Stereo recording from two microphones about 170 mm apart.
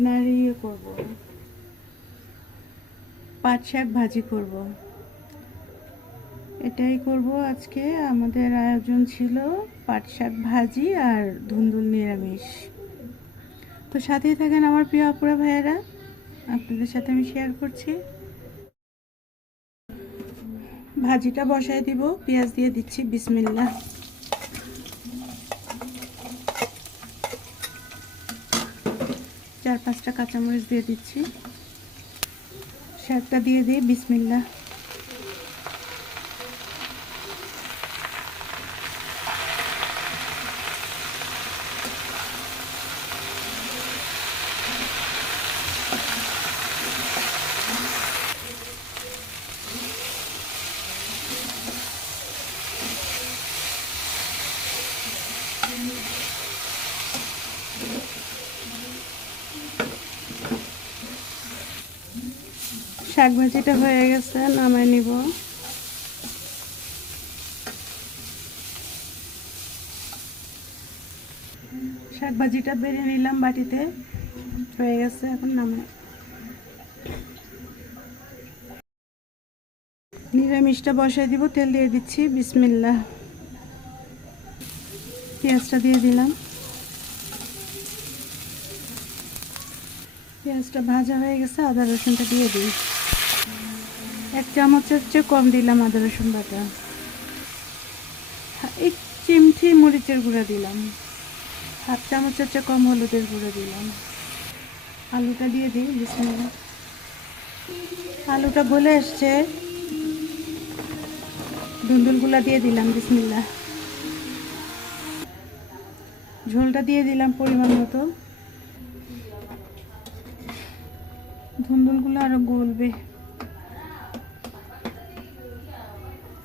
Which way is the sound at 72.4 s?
55° left (ahead or behind).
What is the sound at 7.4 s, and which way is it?
Speech, 60° left (ahead or behind).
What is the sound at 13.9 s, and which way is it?
Speech, 55° left (ahead or behind).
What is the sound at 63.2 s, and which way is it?
Speech, 70° left (ahead or behind).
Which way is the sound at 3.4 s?
55° left (ahead or behind).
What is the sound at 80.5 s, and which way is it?
Speech, 65° left (ahead or behind).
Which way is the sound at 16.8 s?
60° left (ahead or behind).